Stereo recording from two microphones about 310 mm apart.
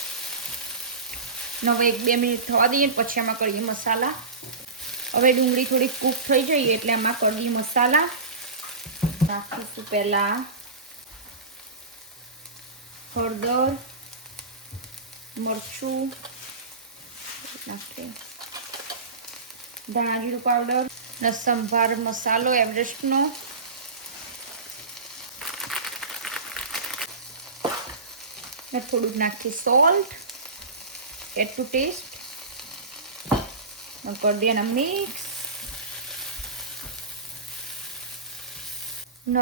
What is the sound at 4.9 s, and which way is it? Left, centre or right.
Frying, centre.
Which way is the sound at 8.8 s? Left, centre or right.
Centre.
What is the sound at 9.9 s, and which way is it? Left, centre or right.
Frying, right.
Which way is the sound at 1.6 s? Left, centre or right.
Right.